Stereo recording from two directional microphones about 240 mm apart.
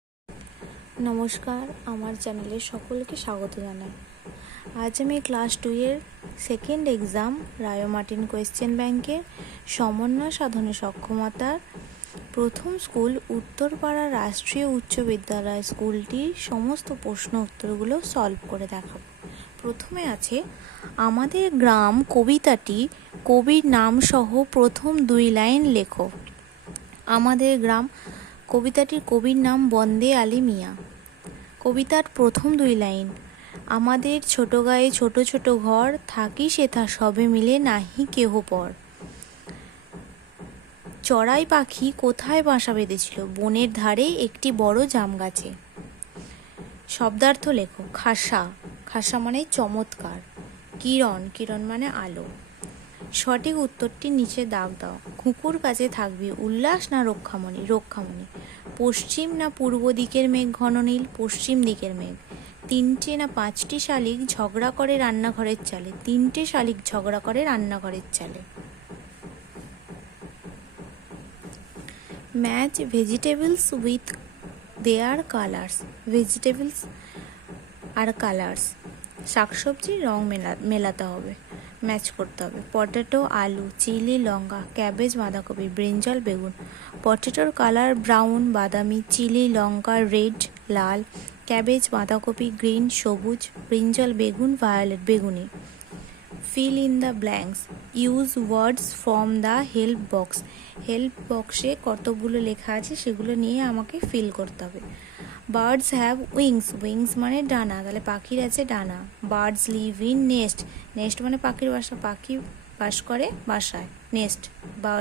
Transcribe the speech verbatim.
নমস্কার, আমার চ্যানেলে সকলকে স্বাগত জানাই। আজ আমি ক্লাস টু এর সেকেন্ড এক্সাম রায় মার্টিন কোয়েশ্চেন ব্যাংকে সমন্বয় সাধনে সক্ষমতার প্রথম স্কুল উত্তরপাড়া রাষ্ট্রীয় উচ্চ বিদ্যালয় স্কুলটির সমস্ত প্রশ্ন উত্তরগুলো সলভ করে দেখাবো। প্রথমে আছে, আমাদের গ্রাম কবিতাটি কবির নাম সহ প্রথম দুই লাইন লেখো। আমাদের গ্রাম কবিতাটির কবির নাম বন্দে আলী মিয়া। কবিতার প্রথম দুই লাইন, আমাদের ছোট গায়ে ছোট ছোট ঘর, থাকি সেথা সবে মিলে নাহি কেহ পর। চড়াই পাখি কোথায় বাসা বেঁধেছিল? বনের ধারে একটি বড় জাম গাছে। শব্দার্থ লেখো। খাসা, খাসা মানে চমৎকার। কিরণ, কিরণ মানে আলো। সঠিক উত্তরটি নিচে দাগ দাও। কুকুর কাছে থাকবি, উল্লাস না রক্ষামণি? রক্ষামণি। পশ্চিম না পূর্ব দিকের মেঘ ঘন নীল? পশ্চিম দিকের মেঘ। তিনটে না পাঁচটি শালিক ঝগড়া করে রান্নাঘরের চালে? তিনটে শালিক ঝগড়া করে রান্নাঘরের চালে। Match vegetables with their colours. Vegetables R colours, শাকসবজির রং মেলা মেলাতে হবে, ম্যাচ করতে হবে। পটেটো আলু, চিলি লঙ্কা, ক্যাবেজ বাঁধাকপি, ব্রিঞ্জাল বেগুন। পটেটোর কালার ব্রাউন বাদামি, চিলি লঙ্কা রেড লাল, ক্যাবেজ বাঁধাকপি গ্রিন সবুজ, ব্রিঞ্জাল বেগুন ভায়োলেট বেগুনি। Fill in the blanks. Use words from the help box. Help বক্সে কতগুলো লেখা আছে সেগুলো নিয়ে আমাকে ফিল করতে হবে। Birds have wings. উইংস মানে ডানা, তাহলে পাখির আছে ডানা। Birds live in nest. Nest মানে পাখির বাসা, পাখি বাস করে বাসায়, নেস্ট। বার্ড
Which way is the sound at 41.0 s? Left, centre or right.
Right.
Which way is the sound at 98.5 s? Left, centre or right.
Right.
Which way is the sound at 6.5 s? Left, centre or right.
Right.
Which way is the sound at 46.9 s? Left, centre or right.
Right.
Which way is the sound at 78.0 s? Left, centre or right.
Right.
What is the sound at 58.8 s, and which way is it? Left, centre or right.
Speech, right.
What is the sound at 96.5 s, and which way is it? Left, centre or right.
Speech, right.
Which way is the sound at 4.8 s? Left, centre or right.
Right.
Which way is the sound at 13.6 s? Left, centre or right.
Right.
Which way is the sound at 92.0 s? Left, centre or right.
Right.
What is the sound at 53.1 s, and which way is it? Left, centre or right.
Speech, right.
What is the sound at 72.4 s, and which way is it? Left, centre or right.
A woman's voice, right.